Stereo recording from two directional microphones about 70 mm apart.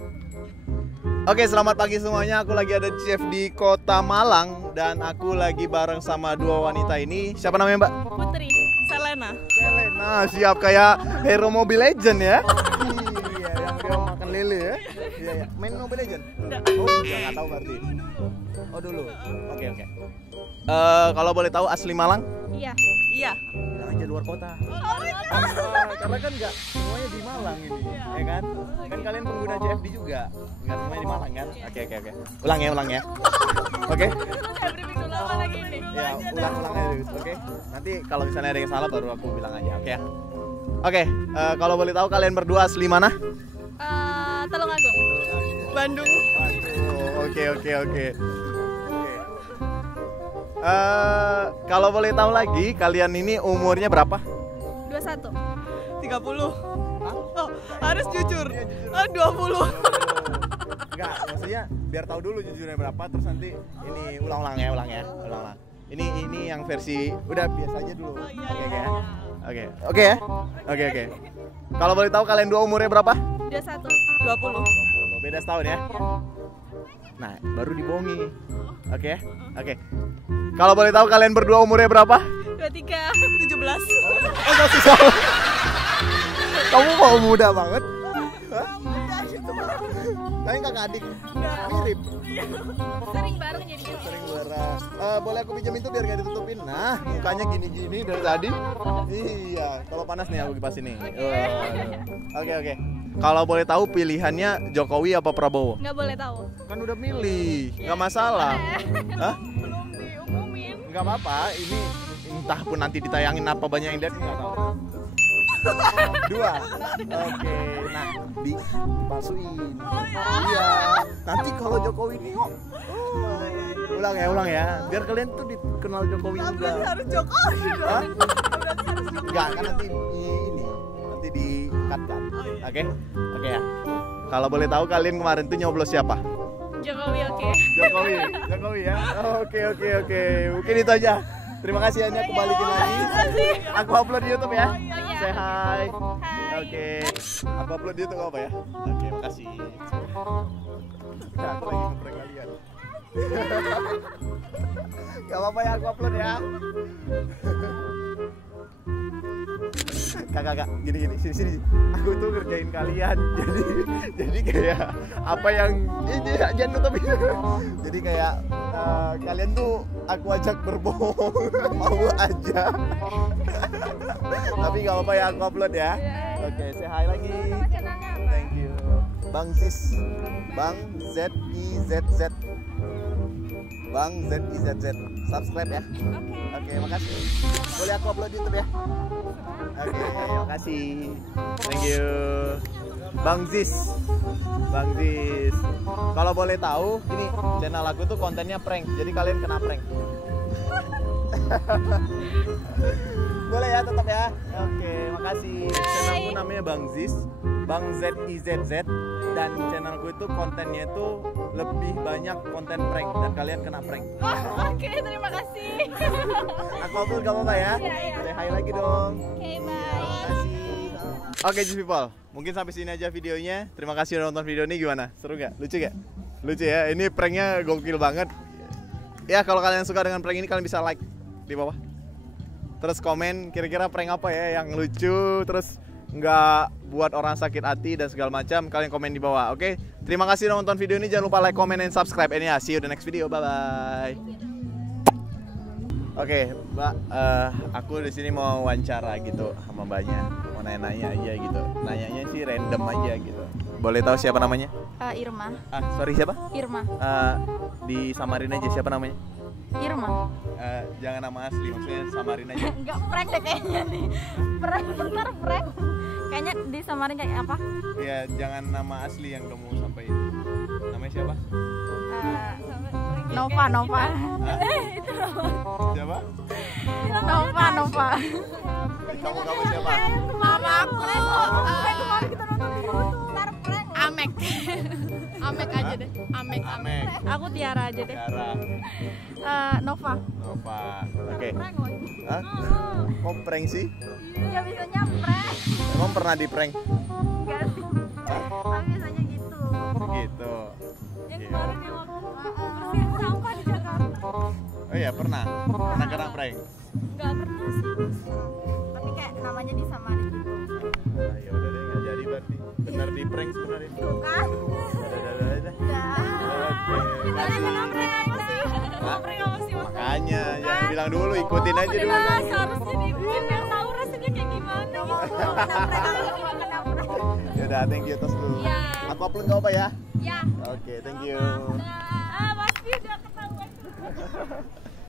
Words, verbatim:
Oke, selamat pagi semuanya. Aku lagi ada di Chef di Kota Malang dan aku lagi bareng sama dua wanita ini. Siapa namanya, Mbak? Putri, Selena. Selena, siap kayak hero Mobile Legend ya. Iya, yang dia makan lele ya. Iya, ya. Main Mobile Legend? Enggak. Oh, enggak tahu berarti. Oh, dulu. Oke, oke. Uh, kalau boleh tahu asli Malang? Iya. Iya. Bilang aja luar kota. Oh, uh, karena kan enggak semuanya di Malang ini, ya, ya kan? Kan kalian pengguna C F D juga, enggak semuanya di Malang kan? Oke, oke, oke. Ulang ya, ulang ya. Oke. Ya, ulang, ulang aja, oke. Okay? Nanti kalau misalnya ada yang salah baru aku bilang aja, oke okay, ya. Oke, okay, uh, kalau boleh tahu kalian berdua asli mana? Uh, Tulungagung. Bandung. Oke, oke, oke. Uh, kalau boleh tahu lagi, kalian ini umurnya berapa? dua puluh satu. tiga puluh. Hah? Oh, harus jujur. Oh, dua puluh. Enggak, maksudnya biar tahu dulu jujurnya berapa, terus nanti ini ulang-ulang ya, ulang ya, ulang-ulang. Ini ini yang versi udah biasa aja dulu. Oke, oke ya. Oke. Oke ya? Oke, oke. Kalau boleh tahu kalian dua umurnya berapa? dua puluh satu. dua puluh. Beda setahun ya? Nah, baru dibohongi. Oke ya? Oke. Kalau boleh tahu kalian berdua umurnya berapa? dua puluh tiga, tujuh belas. Oh, masih salah. Kamu kok muda banget? Hah? Tapi kakak adik? Mirip? Sering bareng jadi. Sering bareng. Uh, boleh aku pinjam itu biar gak ditutupin? Nah, mukanya gini-gini dari tadi. Iya, kalau panas nih aku kipasin nih. Oke, oke. Kalau boleh tahu pilihannya Jokowi apa Prabowo? Nggak boleh tahu. Kan udah milih, nggak masalah. Hah? Belum diumumin. Nggak apa-apa, ini entah pun nanti ditayangin apa banyak yang lihat nggak tahu. Dua. Oke, nah di dipalsuin. Iya. Nanti kalau Jokowi nengok. Oh, ulang ya, ulang ya. Biar kalian tuh dikenal Jokowi juga. Harus Jokowi dong. Enggak, kan nanti ini nanti di cut kan. Oke. Oke ya. Kalau boleh tahu kalian kemarin tuh nyoblos siapa? Jokowi, oke. Okay. Jokowi, Jokowi ya. Oke, oke, oke. Mungkin itu aja. Terima kasih, hanya aku balikin lagi. Aku upload di YouTube ya. Say hi. Oke. Okay. Aku upload di YouTube apa ya? Oke, okay, makasih. Aku lagi ngeprank kalian. Gak apa-apa ya, aku upload ya. Kak, kak, gini gini, sini sini. Aku tuh ngerjain kalian, jadi jadi kayak apa yang ini jangan nutup. Jadi kayak uh, kalian tuh aku ajak berbohong, mau aja. Tapi gak apa-apa ya, aku upload ya. Oke, okay, say hi lagi. Thank you. Bang Zis, Bang Z I Z Z. Bang Z I Z Z. Subscribe ya. Oke. Okay. Oke, okay, makasih. Boleh aku upload di YouTube ya? Oke, okay, makasih. Thank you. Bang Ziz. Bang Ziz. Kalau boleh tahu, ini channel aku tuh kontennya prank. Jadi kalian kena prank. Boleh ya, tetap ya. Oke, makasih. Channelku namanya Bang Ziz, Bang Z I Z Z. Dan channelku itu kontennya itu lebih banyak konten prank dan kalian kena prank. Oh, oke, okay, terima kasih. Aku upload gak apa-apa ya? Iya, iya. Say hi lagi dong. Oke, okay, bye. Terima kasih. Oke, okay, people, mungkin sampai sini aja videonya. Terima kasih udah nonton video ini. Gimana? Seru gak? Lucu gak? Lucu ya. Ini pranknya gokil banget. Ya, kalau kalian suka dengan prank ini, kalian bisa like di bawah. Terus komen kira-kira prank apa ya yang lucu, terus nggak buat orang sakit hati dan segala macam. Kalian komen di bawah, oke? Okay? Terima kasih udah nonton video ini. Jangan lupa like, comment, and subscribe. And ya, see you the next video. Bye bye. Oke, okay, Mbak, uh, aku di sini mau wawancara gitu sama Mbaknya. Mau nanya-nanya aja gitu. Nanyanya sih random aja gitu. Boleh tahu siapa namanya? Uh, Irma. Ah, sorry siapa? Irma. Uh, disamarin aja siapa namanya? Irma. Uh, jangan nama asli, maksudnya samarin aja. Enggak prank deh kayaknya nih. Prank, bentar prank. Kayaknya disamarin kayak apa? Ya, jangan nama asli yang kamu sampaikan. Namanya siapa? Uh, Nova, Nova. Itu siapa? Nova, Nova. Kamu kamu siapa? Mama aku. Kemarin kita nonton bentar prank. Amek. Amek aja deh. Amek, Amek. Aku Tiara aja deh. Tiara. Uh, Nova. Nova. Oke. Okay. Hah? Kok prank sih? Ya bisanya prank. Emang pernah di prank? Enggak sih. Tapi biasanya gitu. Gitu. Yang kemarin yang waktu bersihin sampah di Jakarta. Oh iya, pernah. Pernah kena prank? Enggak pernah sih. Tapi kayak namanya disamarin gitu. Nah, ya udah deh, enggak jadi berarti. Benar di prank sebenarnya. Tuh kan? Makanya jangan bilang dulu, ikutin aja dulu. Harusnya diikutin biar tahu rasanya kayak gimana. Yaudah, thank you terus dulu. Aku upload gak apa ya? Ya. Oke, thank you. Ah, pasti udah ketahuan.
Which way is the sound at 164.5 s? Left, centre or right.
Centre.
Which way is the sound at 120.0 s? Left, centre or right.
Left.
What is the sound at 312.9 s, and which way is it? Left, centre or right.
A child's voice, left.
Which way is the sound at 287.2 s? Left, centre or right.
Centre.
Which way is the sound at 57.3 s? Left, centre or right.
Centre.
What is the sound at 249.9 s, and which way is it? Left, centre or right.
Speech, right.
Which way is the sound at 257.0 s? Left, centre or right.
Right.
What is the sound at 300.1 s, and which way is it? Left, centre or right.
Speech, right.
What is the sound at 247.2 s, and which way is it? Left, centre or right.
Speech, right.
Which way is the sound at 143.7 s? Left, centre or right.
Right.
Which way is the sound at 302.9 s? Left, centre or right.
Left.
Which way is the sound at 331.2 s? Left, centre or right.
Left.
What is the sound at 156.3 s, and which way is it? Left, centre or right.
Speech, centre.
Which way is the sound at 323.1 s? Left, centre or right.
Left.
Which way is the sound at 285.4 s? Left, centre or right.
Centre.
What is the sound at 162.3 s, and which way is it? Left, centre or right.
Speech, left.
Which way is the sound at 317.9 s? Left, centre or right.
Right.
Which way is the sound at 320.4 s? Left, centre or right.
Centre.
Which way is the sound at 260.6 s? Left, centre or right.
Centre.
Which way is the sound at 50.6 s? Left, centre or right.
Centre.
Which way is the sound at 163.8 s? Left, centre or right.
Left.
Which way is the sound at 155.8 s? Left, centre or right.
Left.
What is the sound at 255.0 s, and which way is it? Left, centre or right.
Speech, centre.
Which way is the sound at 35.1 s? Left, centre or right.
Centre.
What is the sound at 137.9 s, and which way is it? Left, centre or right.
Speech, right.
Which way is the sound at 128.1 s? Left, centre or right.
Centre.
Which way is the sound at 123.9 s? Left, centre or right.
Right.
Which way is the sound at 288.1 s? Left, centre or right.
Centre.